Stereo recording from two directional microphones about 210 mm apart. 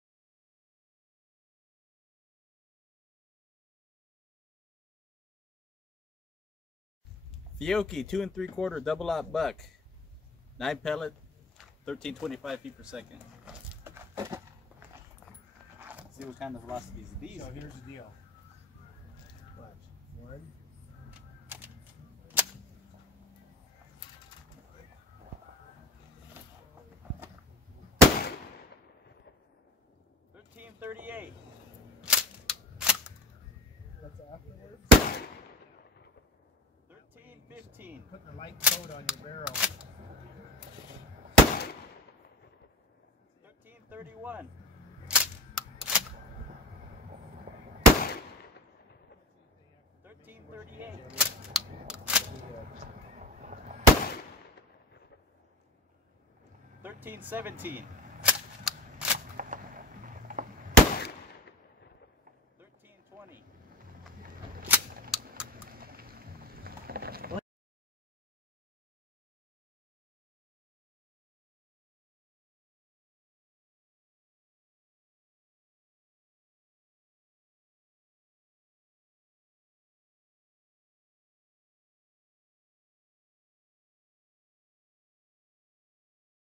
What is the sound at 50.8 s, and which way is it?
Cap gun, 5° right (ahead or behind).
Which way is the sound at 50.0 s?
10° right (ahead or behind).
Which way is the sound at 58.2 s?
5° right (ahead or behind).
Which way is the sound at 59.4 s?
40° right (ahead or behind).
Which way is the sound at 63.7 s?
40° right (ahead or behind).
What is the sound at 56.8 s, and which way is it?
Speech, 10° right (ahead or behind).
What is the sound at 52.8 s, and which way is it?
Vehicle, 35° right (ahead or behind).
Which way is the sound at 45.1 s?
5° right (ahead or behind).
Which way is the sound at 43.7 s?
10° right (ahead or behind).